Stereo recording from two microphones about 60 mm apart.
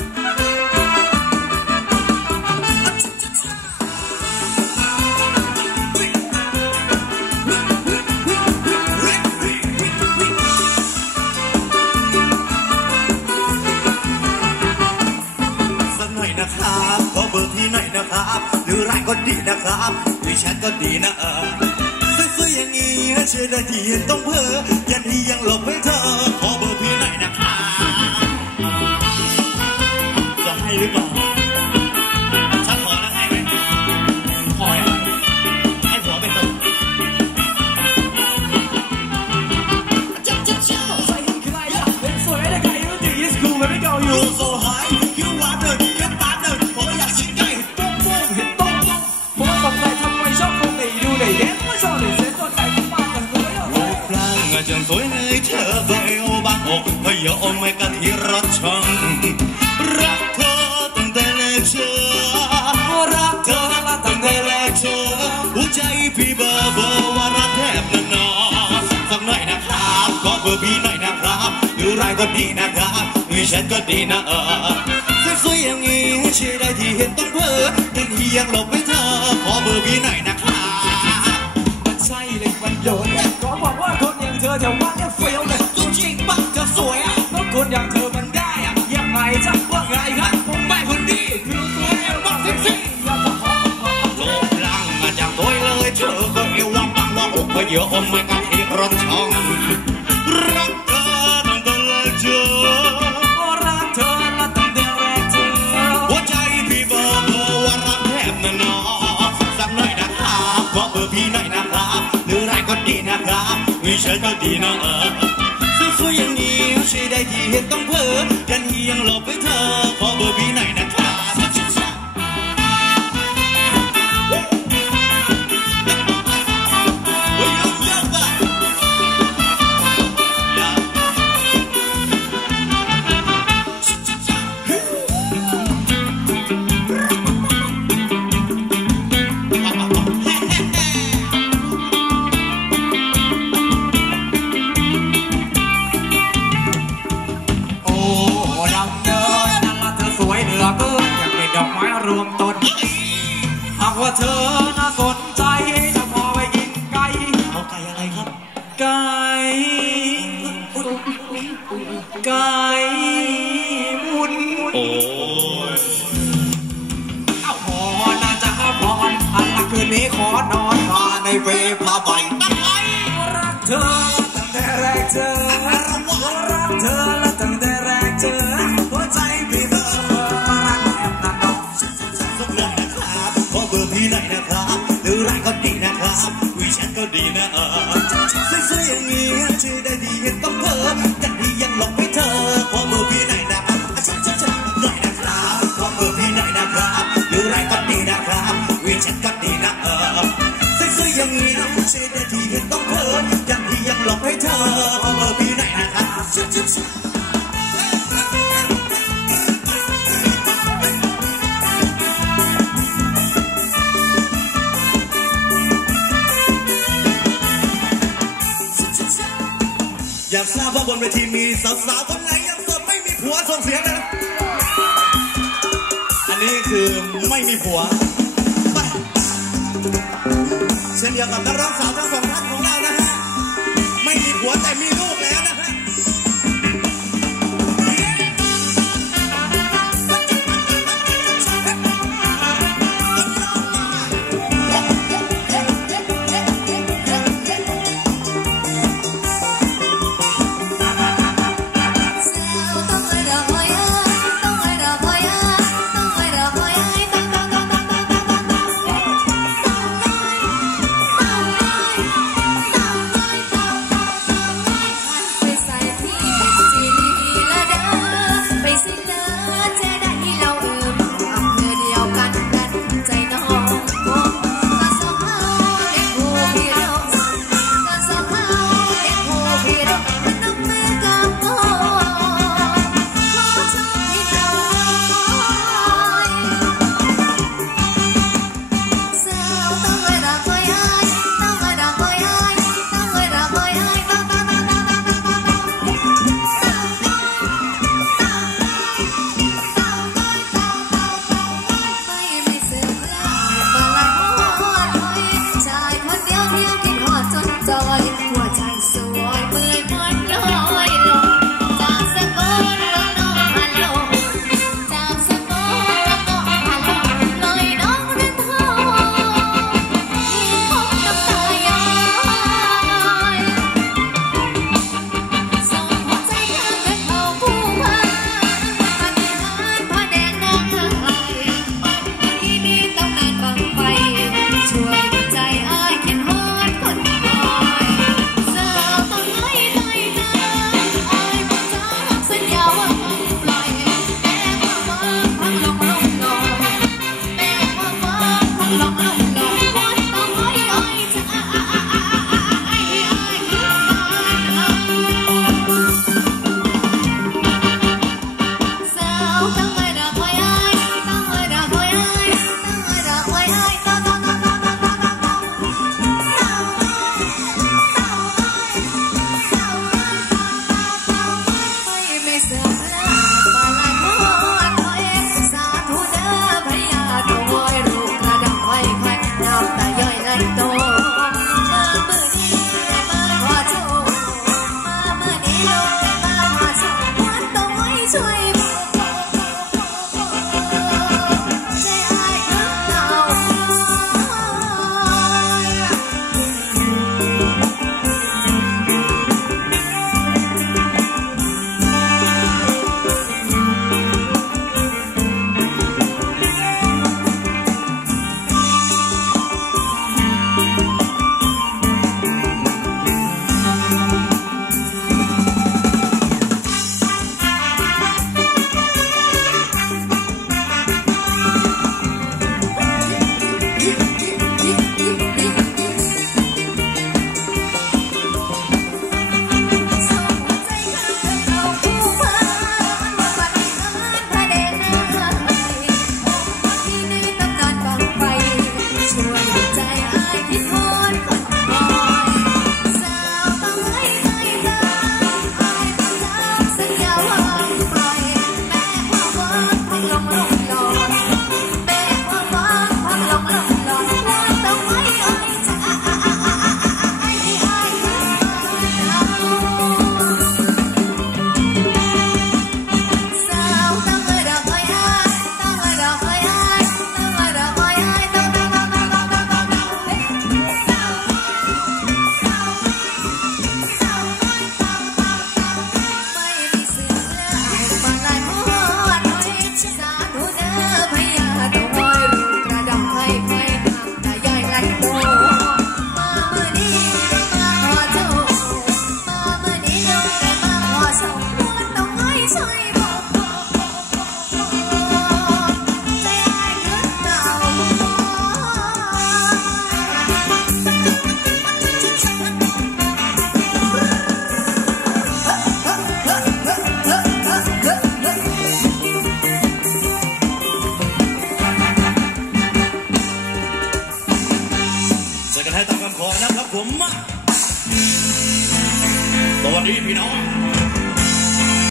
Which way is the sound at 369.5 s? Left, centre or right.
Left.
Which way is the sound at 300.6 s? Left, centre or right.
Left.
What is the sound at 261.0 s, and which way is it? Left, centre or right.
Music, left.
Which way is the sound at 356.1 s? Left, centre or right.
Centre.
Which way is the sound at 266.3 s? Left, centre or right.
Left.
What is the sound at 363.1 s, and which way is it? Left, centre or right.
Music, left.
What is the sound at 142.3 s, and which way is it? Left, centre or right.
Music, centre.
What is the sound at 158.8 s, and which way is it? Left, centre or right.
Mantra, centre.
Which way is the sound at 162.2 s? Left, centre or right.
Centre.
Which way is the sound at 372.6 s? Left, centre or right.
Left.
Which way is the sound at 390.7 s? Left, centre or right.
Left.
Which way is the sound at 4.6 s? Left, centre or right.
Left.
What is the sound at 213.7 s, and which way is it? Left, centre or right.
Music, left.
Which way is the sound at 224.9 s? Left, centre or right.
Left.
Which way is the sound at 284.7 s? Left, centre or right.
Left.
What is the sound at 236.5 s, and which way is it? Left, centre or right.
Music, left.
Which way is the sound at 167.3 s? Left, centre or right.
Centre.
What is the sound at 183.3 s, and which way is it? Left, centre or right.
Music, left.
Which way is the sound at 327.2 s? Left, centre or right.
Centre.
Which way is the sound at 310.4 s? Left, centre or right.
Left.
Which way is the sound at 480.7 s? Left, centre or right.
Left.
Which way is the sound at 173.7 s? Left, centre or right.
Left.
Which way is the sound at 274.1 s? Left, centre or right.
Left.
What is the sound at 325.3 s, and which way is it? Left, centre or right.
Music, centre.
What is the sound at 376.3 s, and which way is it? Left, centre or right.
Music, left.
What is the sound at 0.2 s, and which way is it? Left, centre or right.
Music, left.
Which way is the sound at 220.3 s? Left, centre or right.
Left.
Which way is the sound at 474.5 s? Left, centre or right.
Left.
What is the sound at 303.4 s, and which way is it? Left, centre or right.
Music, left.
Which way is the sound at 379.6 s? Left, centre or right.
Left.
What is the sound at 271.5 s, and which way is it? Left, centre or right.
Music, left.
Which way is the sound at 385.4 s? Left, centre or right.
Left.